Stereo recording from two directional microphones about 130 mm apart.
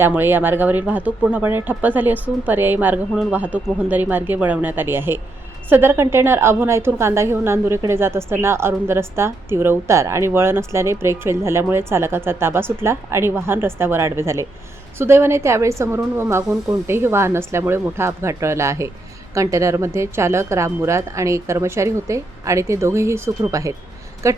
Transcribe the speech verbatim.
त्यामुळे या मार्गावरील वाहतूक पूर्णपणे ठप्प झाली असून पर्यायी मार्ग म्हणून वाहतूक मोहनदरी मार्गे वळवण्यात आली आहे। सदर कंटेनर आभोना येथून कांदा घेऊन नांदुरेकडे जात असताना अरुंद रस्ता, तीव्र उतार आणि वळण असल्याने ब्रेक फेल झाल्यामुळे चालकाचा ताबा सुटला आणि वाहन रस्त्यावर आडवे झाले। सुदैवाने त्यावेळी समोरून व मागून कोणतेही वाहन नसल्यामुळे मोठा अपघात टळला आहे। कंटेनरमध्ये चालक राम मुराद आणि कर्मचारी होते आणि ते दोघेही सुखरूप आहेत।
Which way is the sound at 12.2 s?
20° right (ahead or behind).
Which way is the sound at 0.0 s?
15° right (ahead or behind).